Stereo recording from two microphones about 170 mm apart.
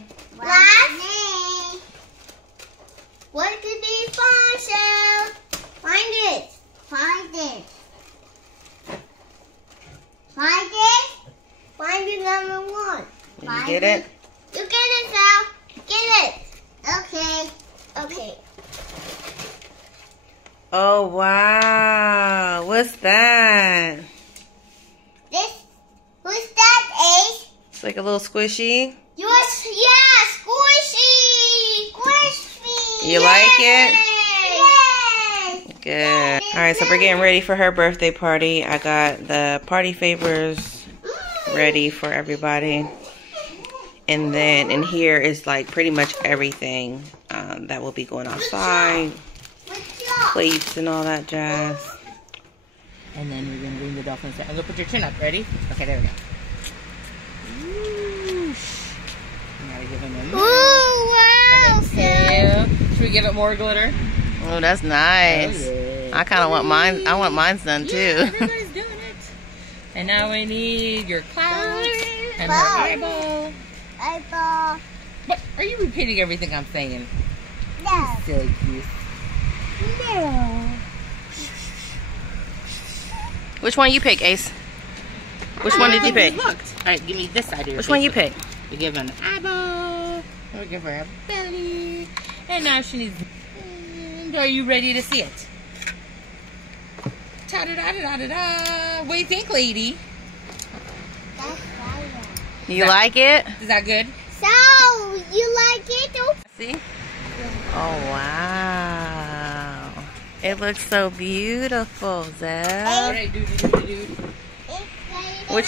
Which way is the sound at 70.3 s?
90° right.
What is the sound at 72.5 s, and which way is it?
A child's voice, 5° right (ahead or behind).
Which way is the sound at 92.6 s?
35° right (ahead or behind).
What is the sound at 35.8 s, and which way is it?
A child's voice, centre (ahead or behind).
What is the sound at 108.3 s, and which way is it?
Sheep, centre (ahead or behind).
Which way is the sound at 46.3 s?
15° left (ahead or behind).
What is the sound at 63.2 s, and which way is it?
Speech, 30° right (ahead or behind).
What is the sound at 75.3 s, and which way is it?
Speech, 30° right (ahead or behind).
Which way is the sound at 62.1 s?
75° right (ahead or behind).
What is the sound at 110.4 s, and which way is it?
Speech, 5° right (ahead or behind).